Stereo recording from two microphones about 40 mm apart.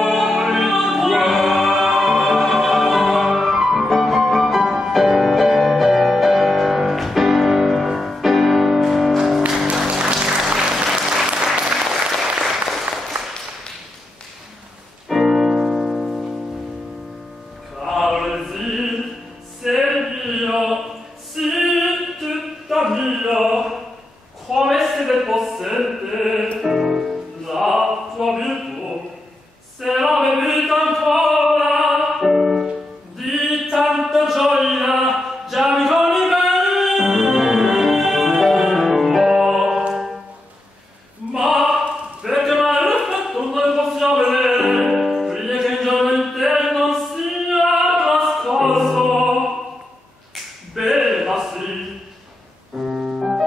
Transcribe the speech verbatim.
Bella sì.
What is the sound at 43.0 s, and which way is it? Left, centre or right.
Music, centre.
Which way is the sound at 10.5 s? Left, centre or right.
Right.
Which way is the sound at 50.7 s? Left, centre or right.
Centre.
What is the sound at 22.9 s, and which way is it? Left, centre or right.
Music, centre.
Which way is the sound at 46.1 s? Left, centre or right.
Centre.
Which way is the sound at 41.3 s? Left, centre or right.
Centre.